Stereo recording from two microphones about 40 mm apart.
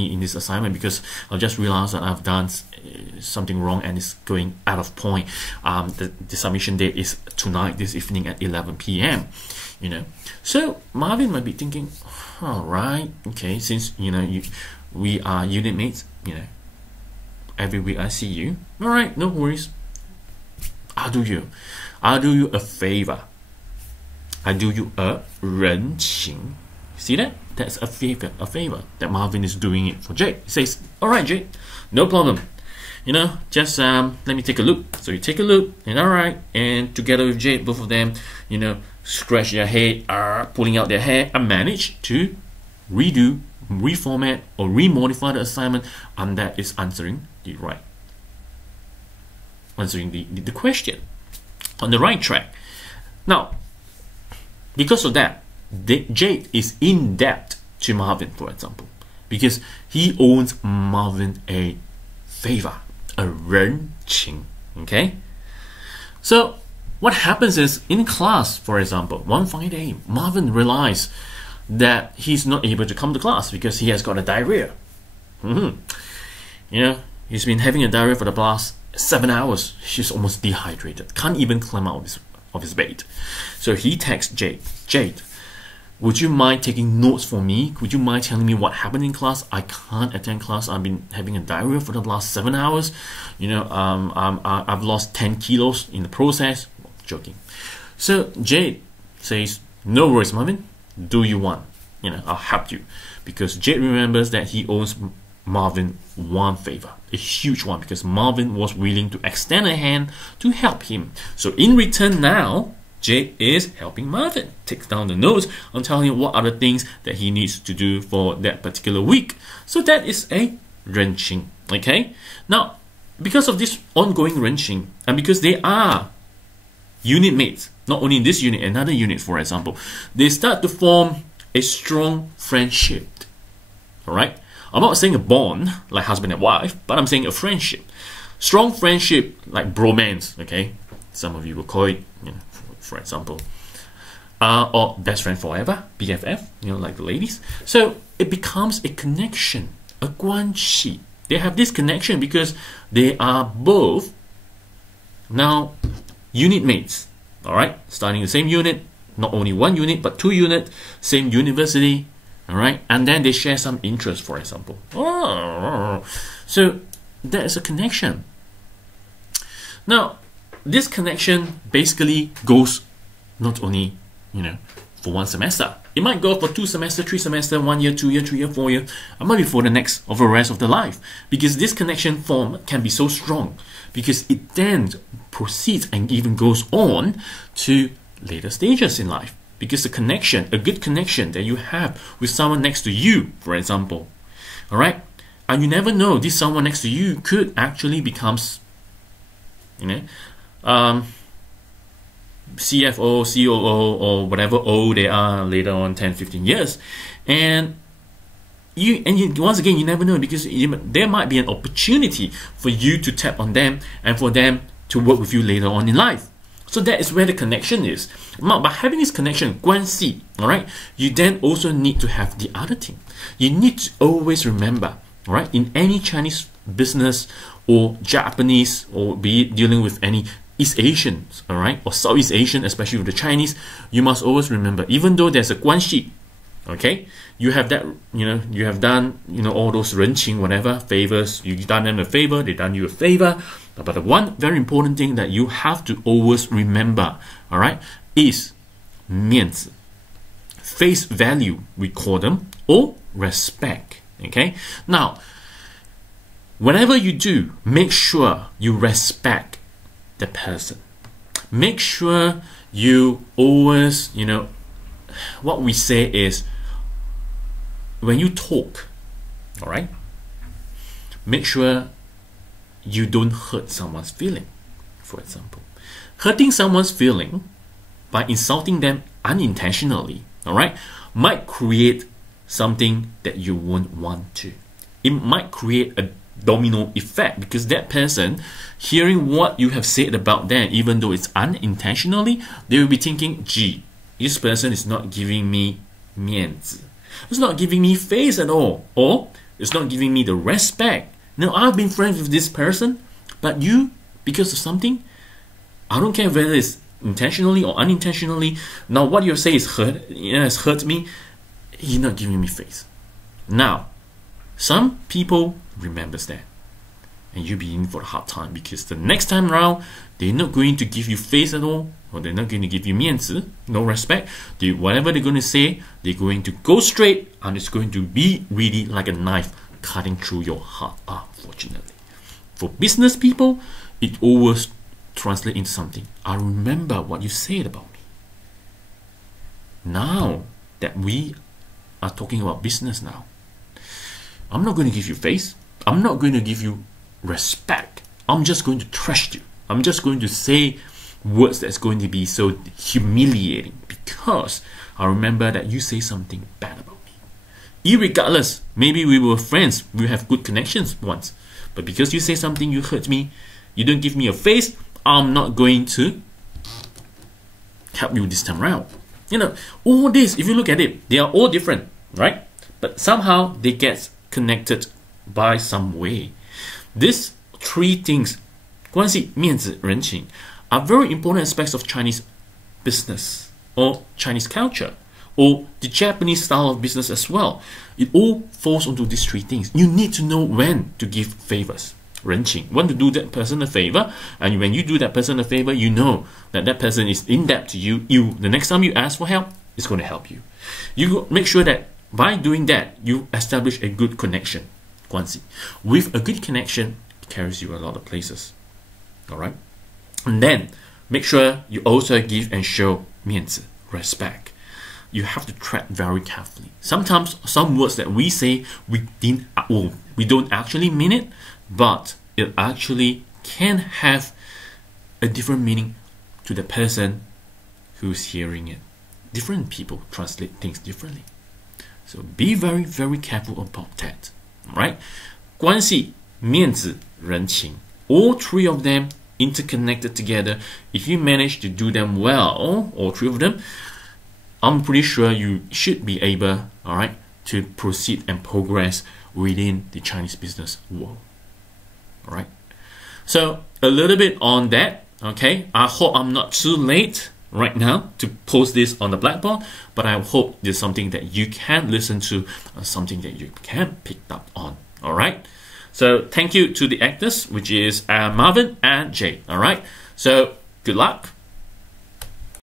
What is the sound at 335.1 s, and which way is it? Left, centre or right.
Speech, centre.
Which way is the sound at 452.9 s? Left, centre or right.
Centre.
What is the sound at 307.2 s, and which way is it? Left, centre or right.
Speech, centre.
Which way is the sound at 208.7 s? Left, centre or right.
Centre.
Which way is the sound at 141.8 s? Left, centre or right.
Centre.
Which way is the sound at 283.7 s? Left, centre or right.
Centre.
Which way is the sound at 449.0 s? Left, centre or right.
Centre.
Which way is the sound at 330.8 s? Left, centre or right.
Centre.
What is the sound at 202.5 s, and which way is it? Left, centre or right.
Speech, centre.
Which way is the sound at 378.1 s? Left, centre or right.
Centre.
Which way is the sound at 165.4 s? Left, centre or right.
Centre.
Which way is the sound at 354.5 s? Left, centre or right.
Centre.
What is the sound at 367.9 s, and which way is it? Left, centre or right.
Speech, centre.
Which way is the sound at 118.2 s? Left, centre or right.
Centre.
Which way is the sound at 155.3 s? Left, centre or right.
Centre.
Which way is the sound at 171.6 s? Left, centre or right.
Centre.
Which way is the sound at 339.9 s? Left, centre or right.
Centre.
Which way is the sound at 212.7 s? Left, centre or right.
Centre.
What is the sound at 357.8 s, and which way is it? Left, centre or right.
Speech, centre.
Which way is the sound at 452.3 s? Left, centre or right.
Centre.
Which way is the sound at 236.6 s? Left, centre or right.
Centre.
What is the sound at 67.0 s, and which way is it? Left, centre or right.
Speech, centre.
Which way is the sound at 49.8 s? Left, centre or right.
Centre.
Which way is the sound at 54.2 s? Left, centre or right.
Centre.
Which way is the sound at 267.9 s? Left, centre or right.
Centre.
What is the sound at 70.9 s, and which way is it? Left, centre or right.
Speech, centre.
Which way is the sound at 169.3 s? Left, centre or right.
Centre.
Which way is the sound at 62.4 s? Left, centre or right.
Centre.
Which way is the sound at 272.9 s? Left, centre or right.
Centre.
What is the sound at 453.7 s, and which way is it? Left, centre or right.
Speech, centre.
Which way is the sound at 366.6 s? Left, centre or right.
Centre.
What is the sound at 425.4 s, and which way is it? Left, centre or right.
Speech, centre.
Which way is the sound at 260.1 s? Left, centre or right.
Centre.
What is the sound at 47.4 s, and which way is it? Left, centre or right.
Speech, centre.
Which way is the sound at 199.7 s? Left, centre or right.
Centre.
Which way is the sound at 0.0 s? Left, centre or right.
Centre.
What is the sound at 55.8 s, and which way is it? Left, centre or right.
Speech, centre.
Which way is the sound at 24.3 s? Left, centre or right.
Centre.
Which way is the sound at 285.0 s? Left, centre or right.
Centre.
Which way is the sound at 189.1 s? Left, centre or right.
Centre.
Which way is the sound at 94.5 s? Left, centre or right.
Centre.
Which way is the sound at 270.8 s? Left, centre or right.
Centre.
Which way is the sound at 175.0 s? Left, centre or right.
Centre.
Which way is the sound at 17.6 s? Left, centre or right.
Centre.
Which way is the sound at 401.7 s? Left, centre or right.
Centre.